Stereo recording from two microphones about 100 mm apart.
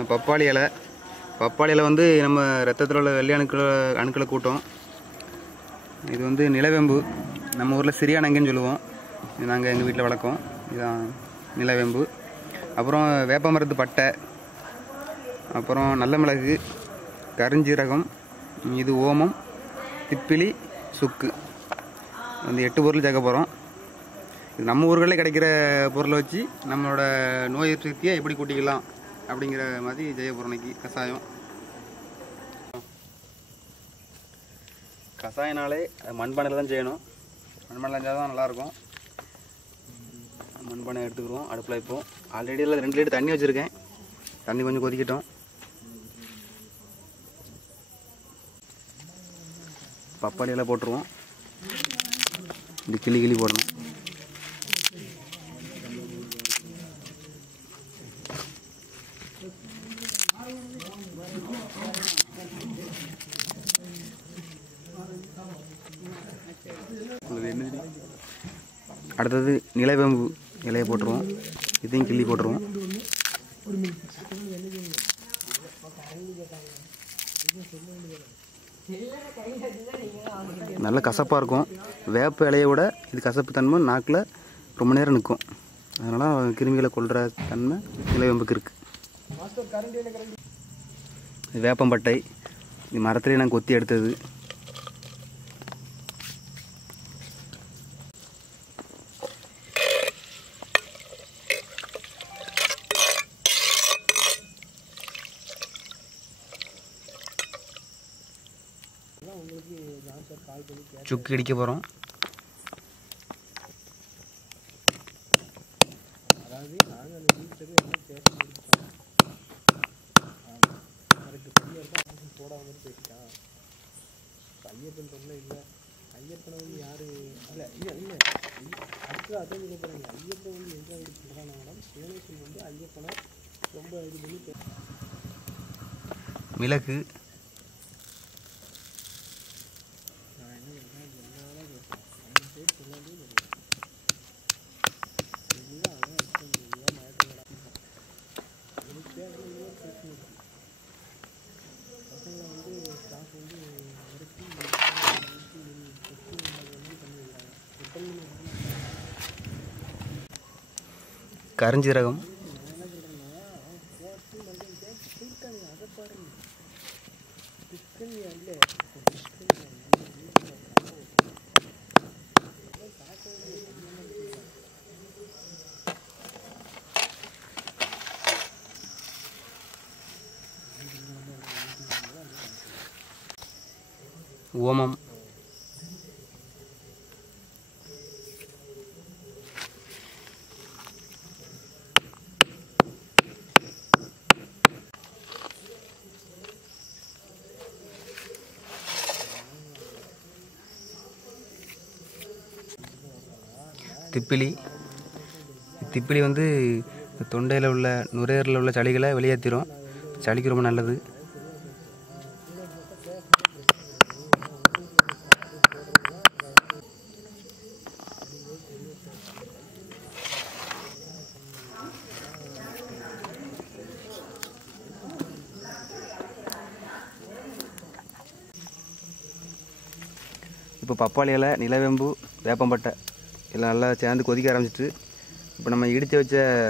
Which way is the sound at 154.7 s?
25° left (ahead or behind).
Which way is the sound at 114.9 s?
Centre (ahead or behind).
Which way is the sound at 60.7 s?
Centre (ahead or behind).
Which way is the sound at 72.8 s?
15° left (ahead or behind).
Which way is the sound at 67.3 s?
15° left (ahead or behind).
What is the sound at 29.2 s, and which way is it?
Cricket, 5° right (ahead or behind).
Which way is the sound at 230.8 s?
40° left (ahead or behind).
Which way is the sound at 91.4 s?
15° left (ahead or behind).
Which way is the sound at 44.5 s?
25° left (ahead or behind).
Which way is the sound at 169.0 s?
Centre (ahead or behind).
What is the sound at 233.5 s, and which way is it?
Speech, 35° left (ahead or behind).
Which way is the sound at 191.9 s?
Centre (ahead or behind).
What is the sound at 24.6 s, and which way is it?
A man's voice, 20° right (ahead or behind).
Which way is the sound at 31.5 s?
35° left (ahead or behind).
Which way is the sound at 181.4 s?
15° right (ahead or behind).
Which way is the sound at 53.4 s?
5° left (ahead or behind).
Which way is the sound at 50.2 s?
30° left (ahead or behind).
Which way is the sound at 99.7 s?
Centre (ahead or behind).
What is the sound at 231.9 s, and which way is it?
Speech, 50° left (ahead or behind).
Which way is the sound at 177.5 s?
15° left (ahead or behind).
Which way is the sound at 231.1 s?
25° left (ahead or behind).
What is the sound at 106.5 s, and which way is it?
Drip, centre (ahead or behind).